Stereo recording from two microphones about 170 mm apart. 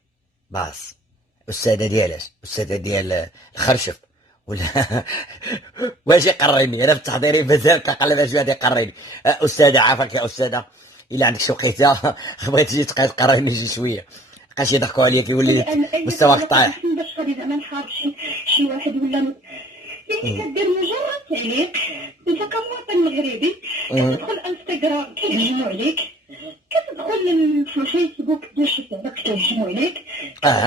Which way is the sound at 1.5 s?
20° left (ahead or behind).